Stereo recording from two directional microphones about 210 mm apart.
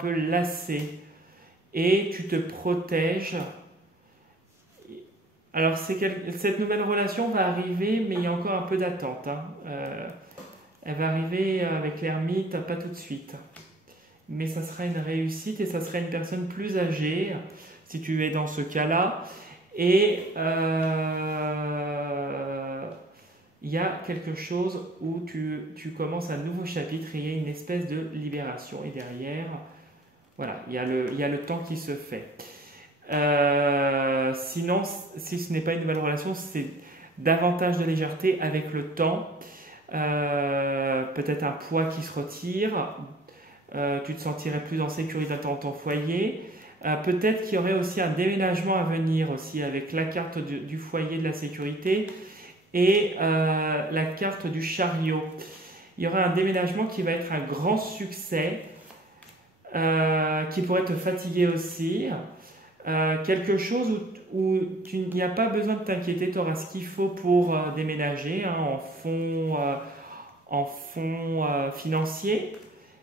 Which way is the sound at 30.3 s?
45° right (ahead or behind).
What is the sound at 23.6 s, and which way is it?
Speech, 45° right (ahead or behind).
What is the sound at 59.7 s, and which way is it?
A man's voice, 45° right (ahead or behind).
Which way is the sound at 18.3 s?
40° right (ahead or behind).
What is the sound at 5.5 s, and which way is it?
Speech, 45° right (ahead or behind).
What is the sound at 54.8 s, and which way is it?
A man's voice, 45° right (ahead or behind).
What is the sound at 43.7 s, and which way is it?
Speech, 45° right (ahead or behind).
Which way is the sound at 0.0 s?
45° right (ahead or behind).